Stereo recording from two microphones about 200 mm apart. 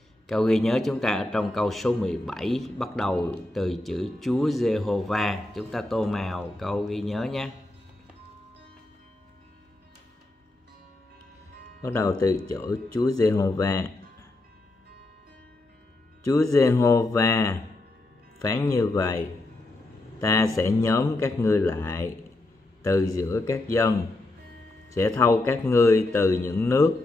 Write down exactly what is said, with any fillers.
Cậu ghi nhớ chúng ta ở trong câu số mười bảy bắt đầu từ chữ Chúa Giê-hô-va. Chúng ta tô màu câu ghi nhớ nhé. Bắt đầu từ chỗ Chúa Giê-hô-va. Chúa Giê-hô-va phán như vậy: ta sẽ nhóm các ngươi lại từ giữa các dân, sẽ thâu các ngươi từ những nước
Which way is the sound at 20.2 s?
15° left (ahead or behind).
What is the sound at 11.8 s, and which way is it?
Speech, 15° left (ahead or behind).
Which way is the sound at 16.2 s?
15° left (ahead or behind).